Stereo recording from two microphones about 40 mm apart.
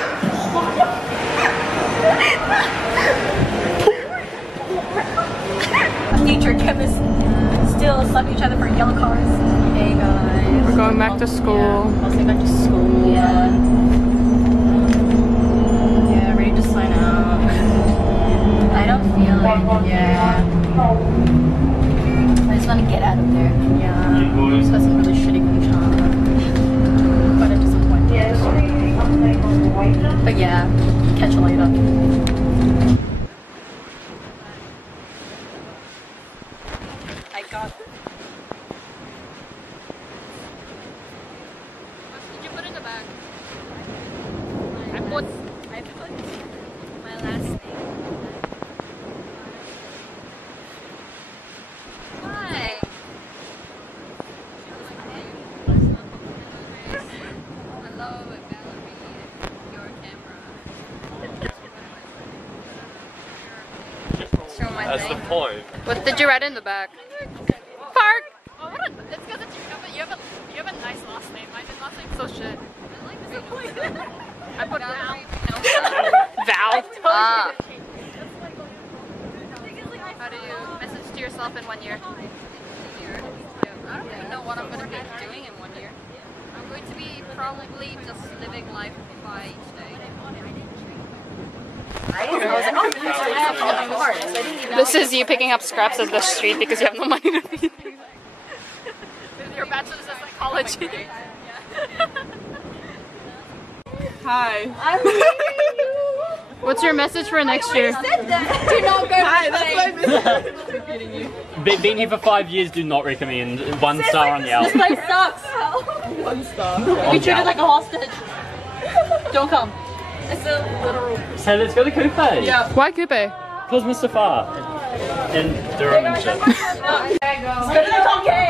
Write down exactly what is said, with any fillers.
Nature chemists still slapping each other for yellow cars. Hey guys. We're going back to school. Yeah, also back to school. Yeah. Yeah, ready to sign out. I don't feel like, yeah. I just want to get out of there. Yeah. I just got some really shitty control. Quite a disappointment. But yeah, catch you later. I got it. What did you put in the bag? I put, I put my last name. Why? Hello, Valerie. Your camera. Show my That's thing. The point. What did you write in the bag? Park! Oh, what a, it's because it's, you, have a, you, have a, you have a nice last name. My last name's so shit. I like the point. I put Val. Val? Ah. How do you message to yourself in one year? I don't even know what I'm going to be doing in one year. I'm going to be probably just living life by each day. This is you picking up scraps of the street because you have no money to feed. Your bachelor's in psychology. Hi. What's your message for next year? Said that. Do not go. Hi, that's my message. Be been here for five years. Do not recommend. One Says star like on Yelp. This place sucks. One star. We treated like a hostage. Don't come. It's a literal. So let's go to Coupe. Yeah. Why Coupe? Because Mister Far. And Durham and shit. There you go. Let's go to the Conquet.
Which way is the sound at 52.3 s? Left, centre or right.
Centre.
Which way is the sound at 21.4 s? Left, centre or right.
Centre.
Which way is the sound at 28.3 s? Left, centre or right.
Centre.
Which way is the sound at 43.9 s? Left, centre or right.
Right.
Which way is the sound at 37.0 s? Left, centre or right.
Centre.